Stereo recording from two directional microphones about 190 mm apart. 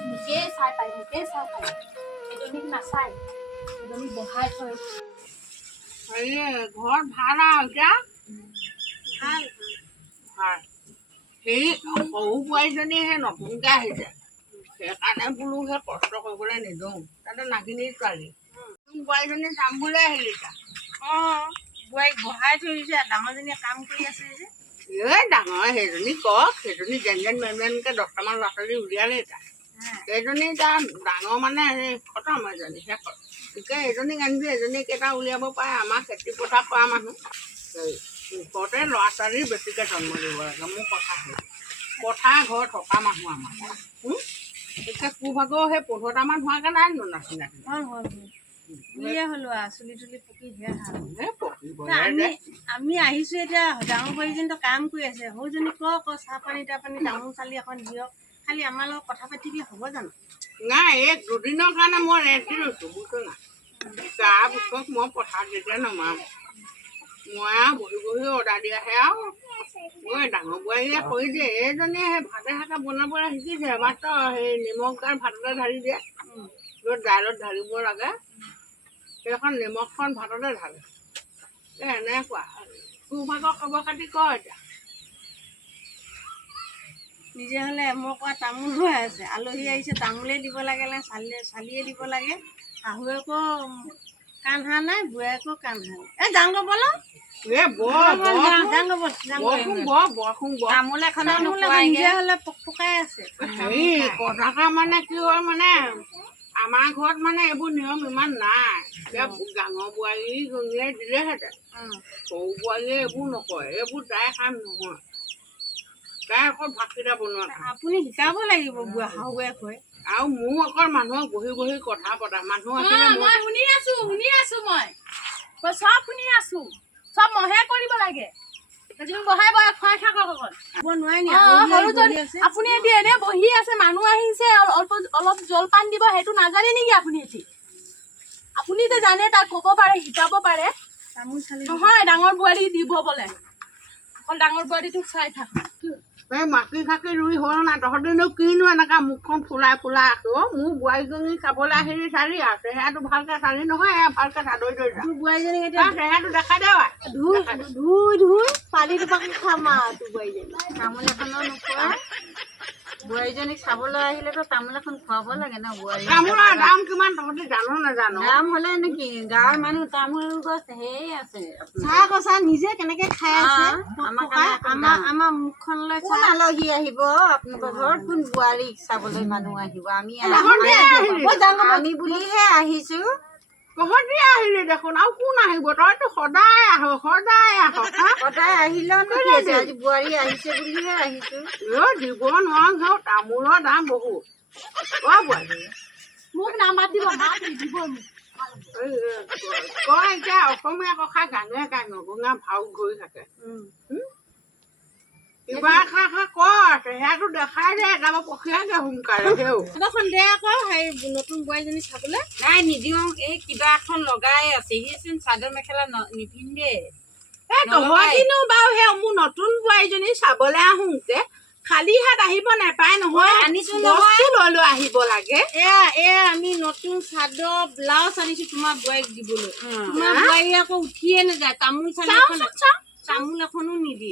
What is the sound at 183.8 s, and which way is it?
Speech, 10° left (ahead or behind).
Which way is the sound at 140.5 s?
10° left (ahead or behind).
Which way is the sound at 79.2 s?
10° right (ahead or behind).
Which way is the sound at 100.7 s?
10° left (ahead or behind).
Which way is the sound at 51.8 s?
15° right (ahead or behind).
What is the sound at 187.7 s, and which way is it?
A woman's voice, centre (ahead or behind).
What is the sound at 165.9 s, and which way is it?
A man's voice, centre (ahead or behind).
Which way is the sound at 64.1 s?
10° right (ahead or behind).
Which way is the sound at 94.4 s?
10° left (ahead or behind).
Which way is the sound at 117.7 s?
10° left (ahead or behind).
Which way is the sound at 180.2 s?
30° left (ahead or behind).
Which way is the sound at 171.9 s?
10° left (ahead or behind).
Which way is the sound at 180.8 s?
10° left (ahead or behind).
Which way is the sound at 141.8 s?
10° left (ahead or behind).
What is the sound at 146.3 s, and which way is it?
Speech, 5° left (ahead or behind).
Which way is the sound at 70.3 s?
10° right (ahead or behind).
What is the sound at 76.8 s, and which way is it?
Speech, 10° right (ahead or behind).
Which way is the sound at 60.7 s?
5° right (ahead or behind).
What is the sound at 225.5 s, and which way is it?
Speech, 15° left (ahead or behind).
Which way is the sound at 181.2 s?
30° left (ahead or behind).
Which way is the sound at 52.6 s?
10° left (ahead or behind).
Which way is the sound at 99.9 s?
10° right (ahead or behind).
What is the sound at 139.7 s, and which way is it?
A woman's voice, 15° left (ahead or behind).